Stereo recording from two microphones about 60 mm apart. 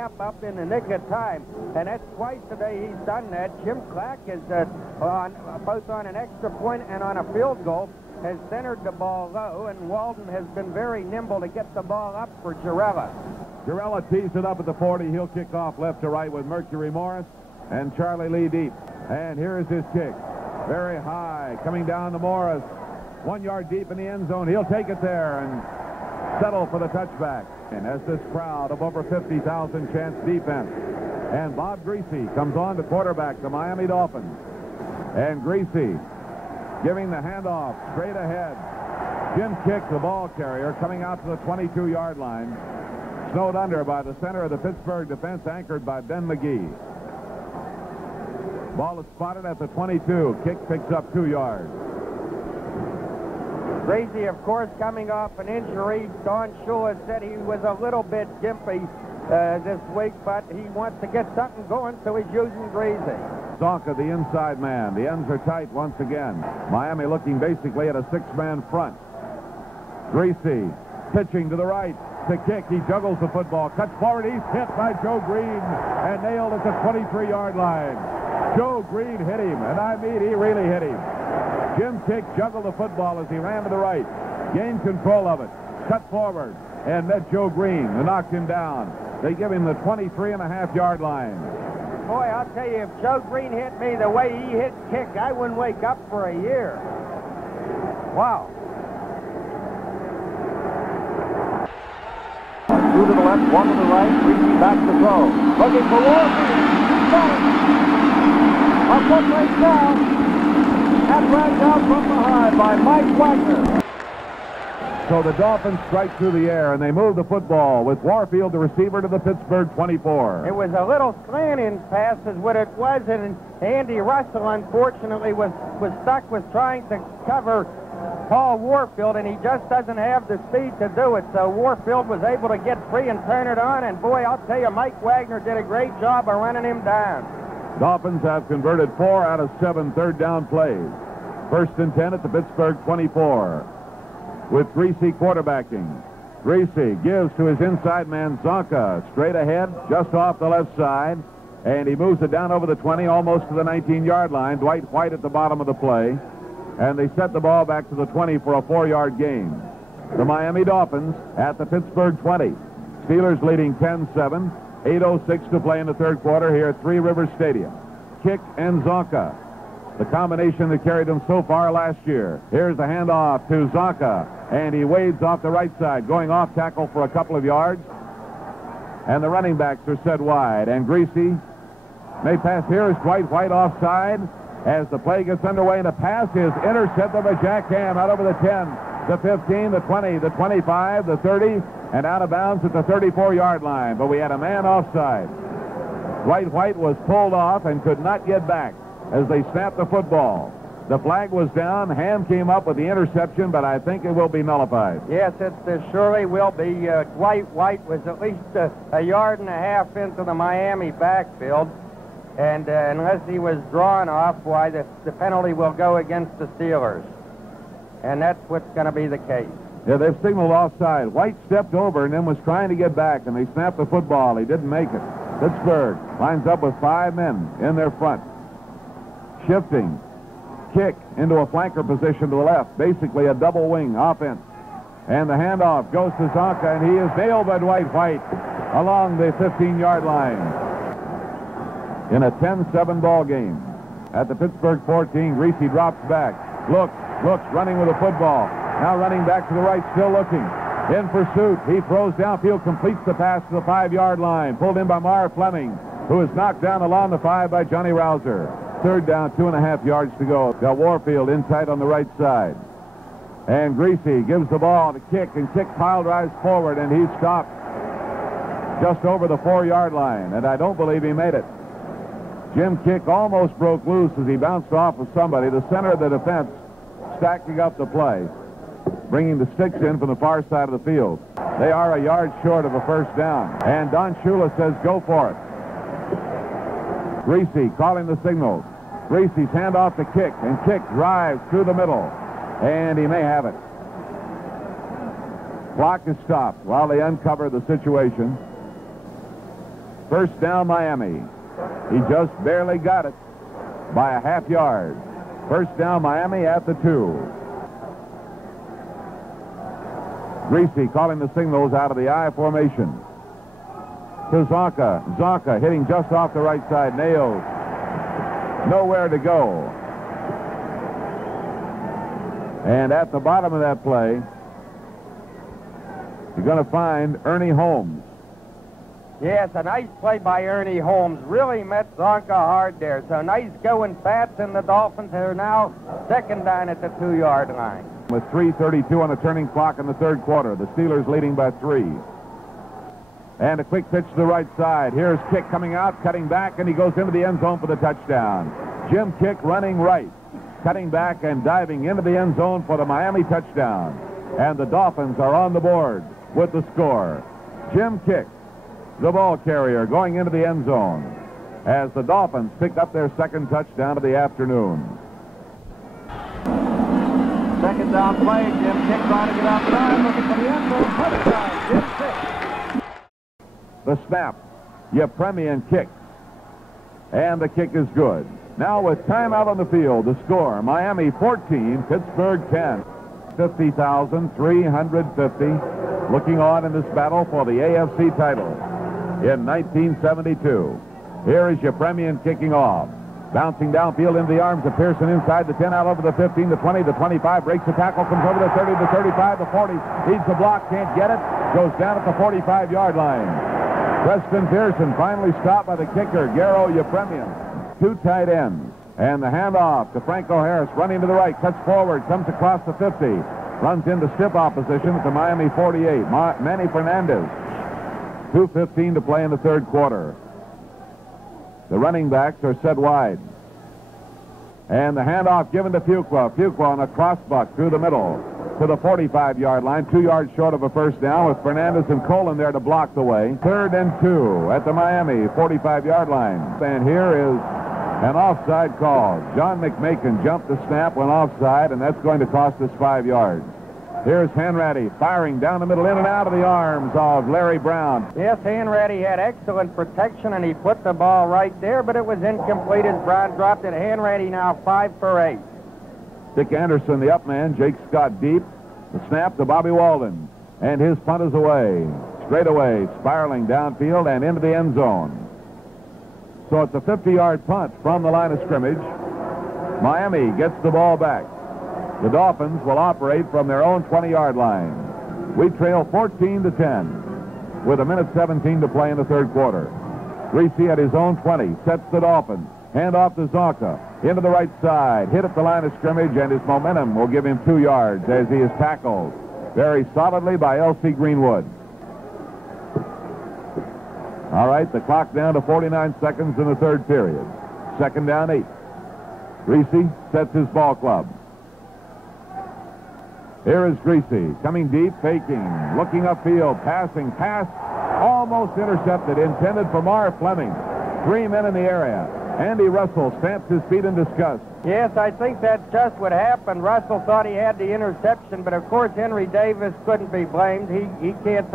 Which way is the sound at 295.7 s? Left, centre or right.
Centre.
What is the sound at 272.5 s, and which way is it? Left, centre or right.
Speech, centre.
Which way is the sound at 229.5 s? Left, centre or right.
Centre.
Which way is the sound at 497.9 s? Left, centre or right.
Centre.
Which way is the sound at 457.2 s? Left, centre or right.
Centre.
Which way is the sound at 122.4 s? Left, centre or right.
Centre.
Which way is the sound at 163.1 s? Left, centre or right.
Centre.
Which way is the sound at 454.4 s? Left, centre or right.
Centre.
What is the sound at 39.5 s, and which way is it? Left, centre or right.
A man's voice, centre.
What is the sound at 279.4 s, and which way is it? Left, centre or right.
Speech, centre.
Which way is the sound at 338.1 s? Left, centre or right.
Centre.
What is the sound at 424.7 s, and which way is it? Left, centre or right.
A man's voice, centre.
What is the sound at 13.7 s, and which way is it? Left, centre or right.
Speech, centre.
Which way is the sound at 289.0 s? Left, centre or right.
Left.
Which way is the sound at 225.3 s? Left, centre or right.
Centre.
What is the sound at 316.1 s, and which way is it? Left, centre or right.
Speech, left.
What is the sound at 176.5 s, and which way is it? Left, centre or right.
Speech, centre.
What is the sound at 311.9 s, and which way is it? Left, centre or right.
A man's voice, centre.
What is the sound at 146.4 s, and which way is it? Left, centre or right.
A man's voice, left.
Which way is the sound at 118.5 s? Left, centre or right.
Left.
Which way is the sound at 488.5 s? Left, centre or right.
Centre.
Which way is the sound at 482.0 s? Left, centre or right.
Centre.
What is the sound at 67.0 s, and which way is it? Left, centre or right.
A man's voice, left.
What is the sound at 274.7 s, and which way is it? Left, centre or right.
Speech, centre.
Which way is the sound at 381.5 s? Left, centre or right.
Centre.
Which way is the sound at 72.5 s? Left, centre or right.
Centre.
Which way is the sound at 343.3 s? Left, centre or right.
Centre.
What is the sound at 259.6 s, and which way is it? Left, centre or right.
Speech, centre.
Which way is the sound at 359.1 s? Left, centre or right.
Centre.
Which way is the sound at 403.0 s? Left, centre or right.
Centre.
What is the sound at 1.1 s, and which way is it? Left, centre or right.
Speech, left.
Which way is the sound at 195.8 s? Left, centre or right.
Centre.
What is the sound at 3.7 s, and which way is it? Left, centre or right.
Speech, left.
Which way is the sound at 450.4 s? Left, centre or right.
Centre.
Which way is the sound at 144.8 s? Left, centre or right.
Left.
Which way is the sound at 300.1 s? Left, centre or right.
Centre.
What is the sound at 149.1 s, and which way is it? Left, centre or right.
A man's voice, left.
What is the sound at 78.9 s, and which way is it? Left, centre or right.
Speech, centre.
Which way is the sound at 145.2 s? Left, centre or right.
Centre.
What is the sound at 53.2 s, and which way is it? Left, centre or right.
Vehicle, centre.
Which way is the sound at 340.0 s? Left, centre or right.
Centre.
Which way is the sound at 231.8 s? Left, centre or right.
Centre.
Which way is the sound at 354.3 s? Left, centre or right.
Centre.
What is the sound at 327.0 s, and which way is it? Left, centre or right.
Speech, left.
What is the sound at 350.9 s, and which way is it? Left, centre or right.
A man's voice, centre.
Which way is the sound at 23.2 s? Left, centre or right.
Left.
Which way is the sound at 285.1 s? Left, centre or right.
Centre.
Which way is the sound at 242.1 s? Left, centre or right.
Centre.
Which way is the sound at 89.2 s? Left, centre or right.
Centre.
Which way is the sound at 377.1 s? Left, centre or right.
Centre.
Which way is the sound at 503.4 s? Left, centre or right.
Centre.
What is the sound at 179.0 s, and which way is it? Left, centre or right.
A man's voice, centre.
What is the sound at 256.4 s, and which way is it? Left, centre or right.
Speech, centre.